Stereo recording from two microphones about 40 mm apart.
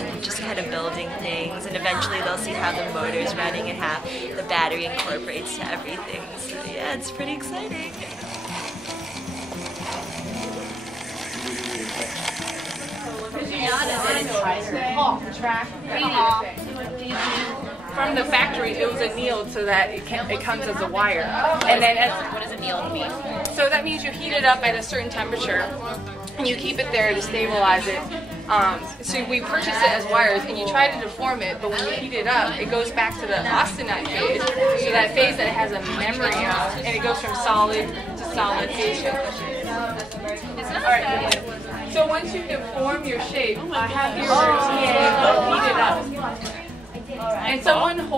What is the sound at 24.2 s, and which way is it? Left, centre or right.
A woman's voice, centre.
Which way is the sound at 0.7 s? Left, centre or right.
Centre.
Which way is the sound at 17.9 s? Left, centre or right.
Centre.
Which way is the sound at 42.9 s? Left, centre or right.
Centre.